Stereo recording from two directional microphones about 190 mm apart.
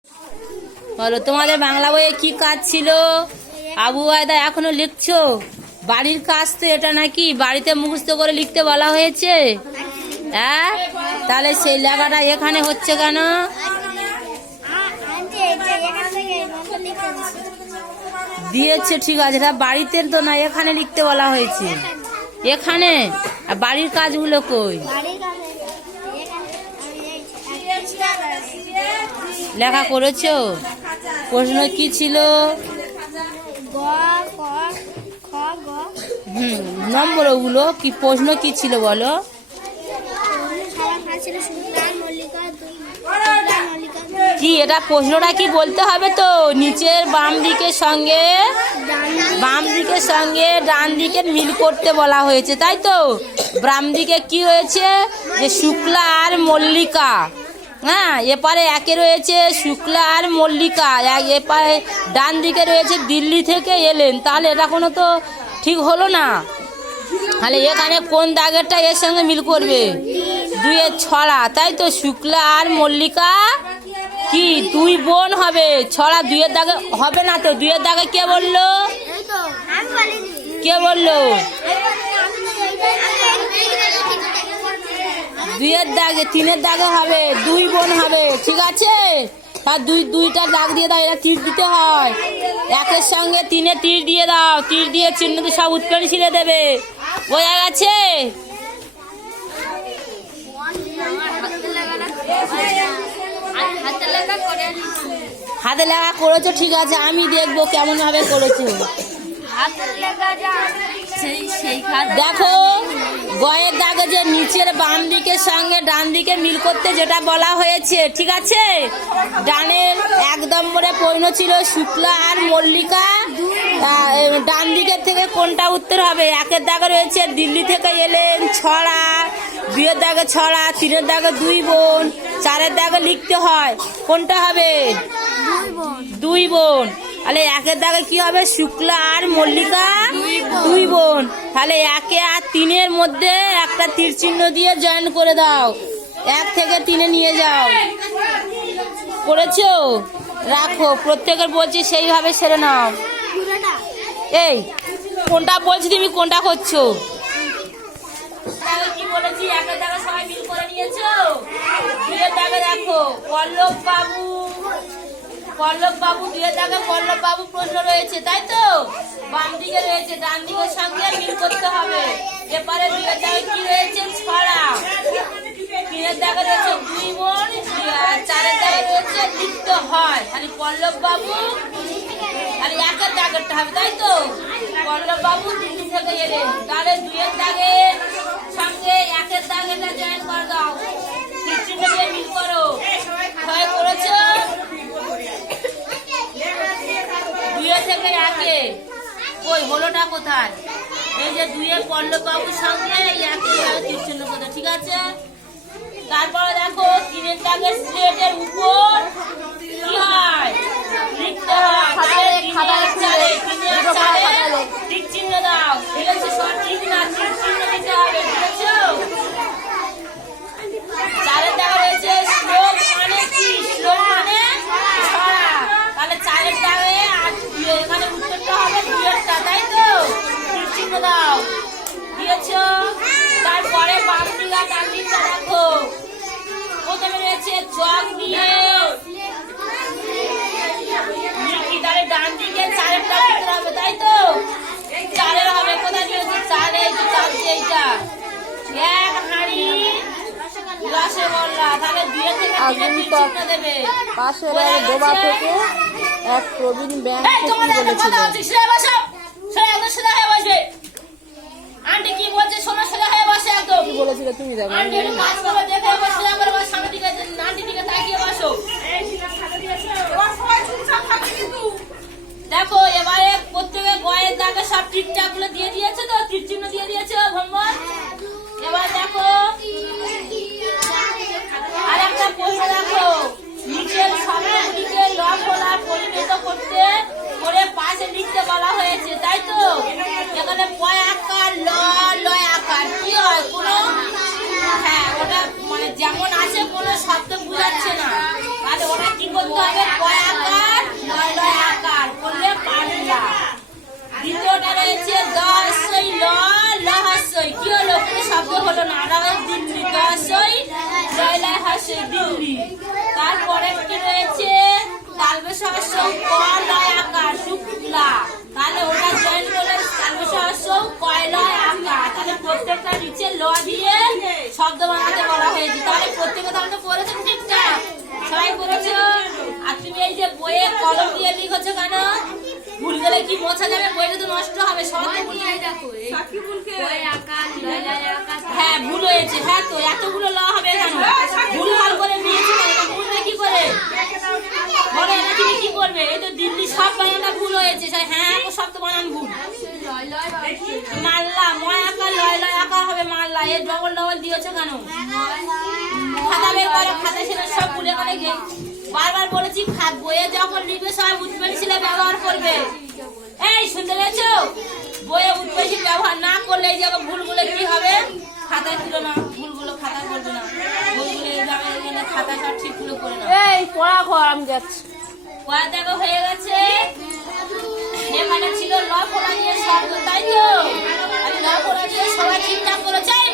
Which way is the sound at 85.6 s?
15° right (ahead or behind).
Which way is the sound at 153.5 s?
30° right (ahead or behind).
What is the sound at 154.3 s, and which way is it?
A child's voice, 10° right (ahead or behind).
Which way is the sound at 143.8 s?
15° right (ahead or behind).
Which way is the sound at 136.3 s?
5° right (ahead or behind).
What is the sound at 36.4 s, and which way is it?
Speech, 15° right (ahead or behind).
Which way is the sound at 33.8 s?
30° right (ahead or behind).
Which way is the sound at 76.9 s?
15° right (ahead or behind).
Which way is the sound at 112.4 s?
25° right (ahead or behind).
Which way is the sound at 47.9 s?
Centre (ahead or behind).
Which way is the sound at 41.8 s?
40° right (ahead or behind).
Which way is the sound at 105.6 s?
10° right (ahead or behind).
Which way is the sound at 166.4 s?
15° left (ahead or behind).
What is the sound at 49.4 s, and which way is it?
Chatter, centre (ahead or behind).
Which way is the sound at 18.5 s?
15° right (ahead or behind).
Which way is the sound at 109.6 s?
5° right (ahead or behind).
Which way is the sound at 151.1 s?
5° right (ahead or behind).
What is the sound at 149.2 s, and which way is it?
Speech, 30° right (ahead or behind).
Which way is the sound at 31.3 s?
20° right (ahead or behind).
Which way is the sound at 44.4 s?
Centre (ahead or behind).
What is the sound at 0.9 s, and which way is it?
A woman's voice, centre (ahead or behind).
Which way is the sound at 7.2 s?
Centre (ahead or behind).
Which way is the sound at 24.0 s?
10° right (ahead or behind).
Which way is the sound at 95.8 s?
5° right (ahead or behind).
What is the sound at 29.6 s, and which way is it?
A woman's voice, 5° right (ahead or behind).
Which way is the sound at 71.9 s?
Centre (ahead or behind).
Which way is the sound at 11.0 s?
15° right (ahead or behind).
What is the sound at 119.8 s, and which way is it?
Speech, 15° right (ahead or behind).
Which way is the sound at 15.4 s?
35° right (ahead or behind).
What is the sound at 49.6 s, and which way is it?
A woman's voice, 5° left (ahead or behind).